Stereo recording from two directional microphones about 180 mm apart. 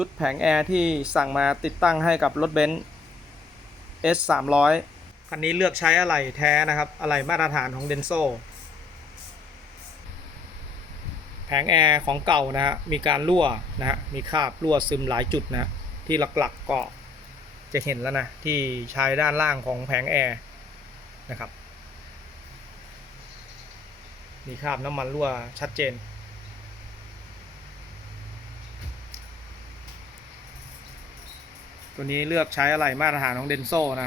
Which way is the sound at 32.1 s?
15° right (ahead or behind).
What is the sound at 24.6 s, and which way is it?
Speech, 10° right (ahead or behind).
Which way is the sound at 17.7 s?
15° right (ahead or behind).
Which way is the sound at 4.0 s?
5° right (ahead or behind).